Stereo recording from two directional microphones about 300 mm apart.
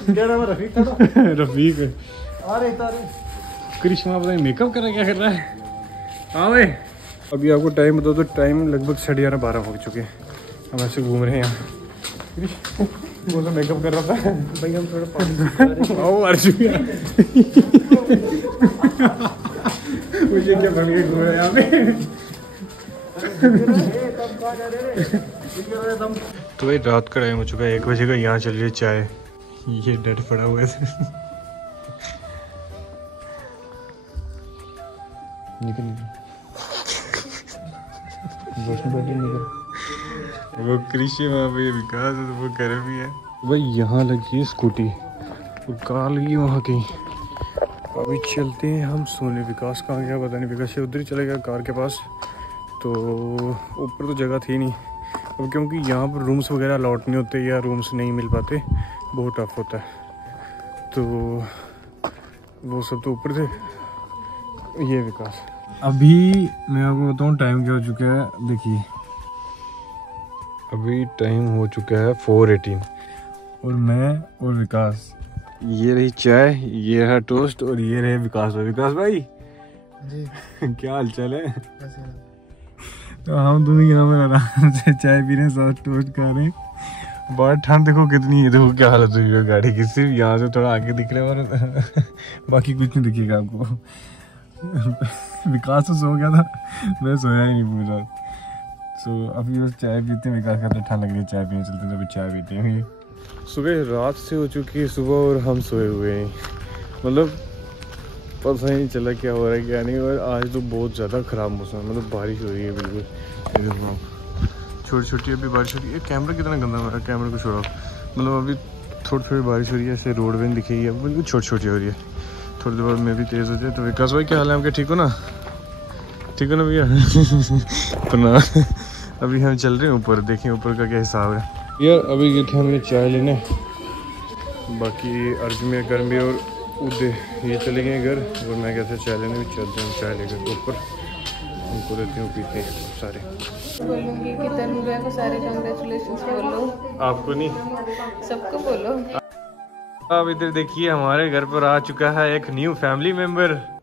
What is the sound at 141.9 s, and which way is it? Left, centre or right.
Speech, centre.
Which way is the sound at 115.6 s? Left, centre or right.
Centre.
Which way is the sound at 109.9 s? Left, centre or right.
Centre.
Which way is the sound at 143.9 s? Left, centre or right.
Centre.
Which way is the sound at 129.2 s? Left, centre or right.
Centre.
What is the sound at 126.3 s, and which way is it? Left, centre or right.
Speech, centre.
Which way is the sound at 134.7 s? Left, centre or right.
Centre.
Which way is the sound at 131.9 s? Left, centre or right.
Centre.